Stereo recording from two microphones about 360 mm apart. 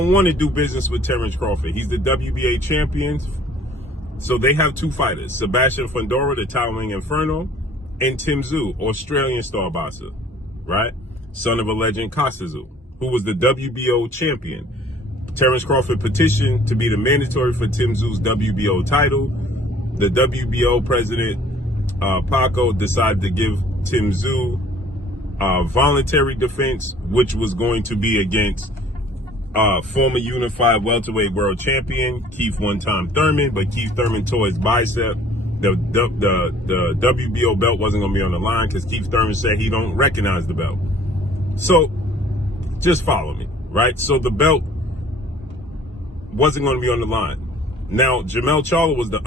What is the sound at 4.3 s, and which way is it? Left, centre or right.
Speech, centre.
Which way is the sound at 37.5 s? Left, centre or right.
Centre.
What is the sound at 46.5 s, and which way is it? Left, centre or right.
Speech, centre.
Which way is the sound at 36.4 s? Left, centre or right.
Left.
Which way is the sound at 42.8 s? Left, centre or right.
Centre.